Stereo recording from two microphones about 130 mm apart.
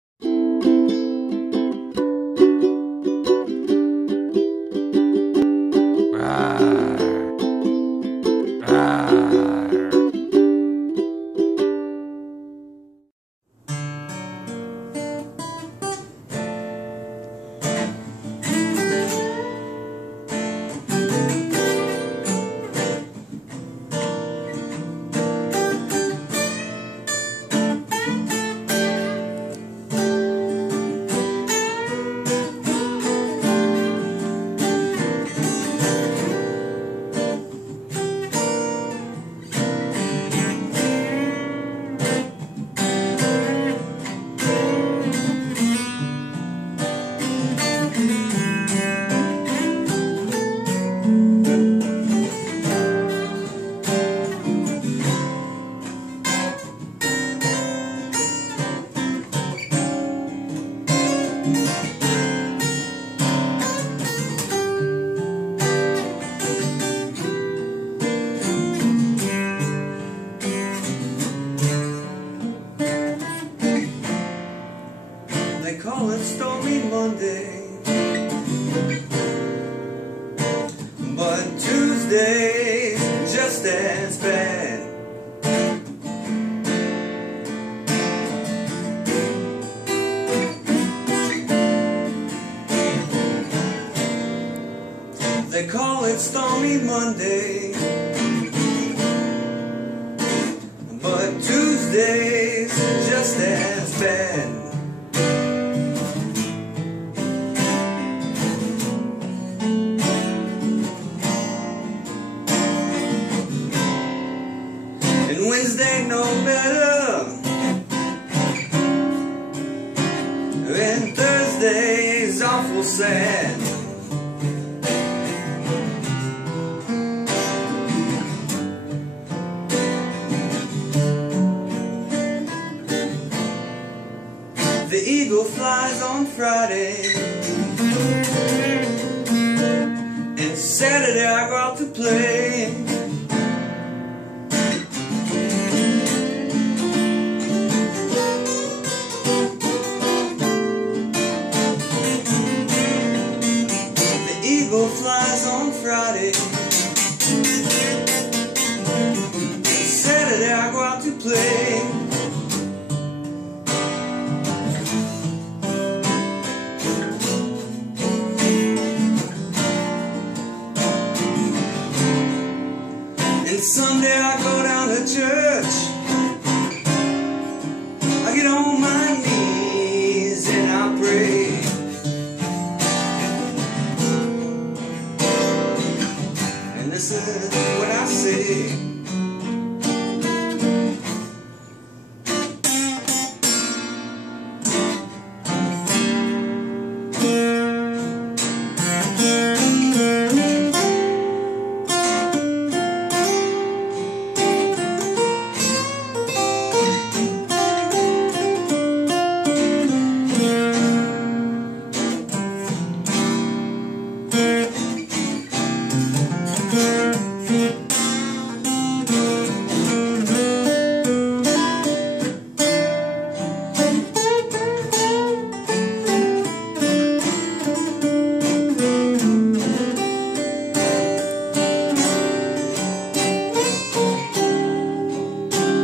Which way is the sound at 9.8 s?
15° left (ahead or behind).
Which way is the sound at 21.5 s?
5° left (ahead or behind).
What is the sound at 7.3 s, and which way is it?
Music, 15° left (ahead or behind).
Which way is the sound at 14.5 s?
35° right (ahead or behind).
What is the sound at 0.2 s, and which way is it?
Music, 10° left (ahead or behind).